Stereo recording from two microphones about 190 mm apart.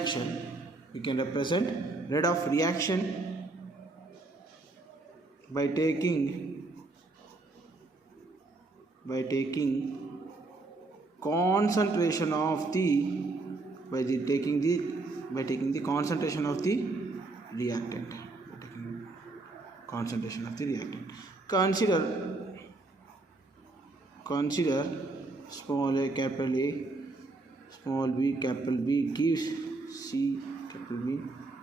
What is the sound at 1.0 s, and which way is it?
A man's voice, 25° left (ahead or behind).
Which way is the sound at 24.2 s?
20° left (ahead or behind).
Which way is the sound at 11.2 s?
15° left (ahead or behind).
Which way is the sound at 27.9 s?
20° left (ahead or behind).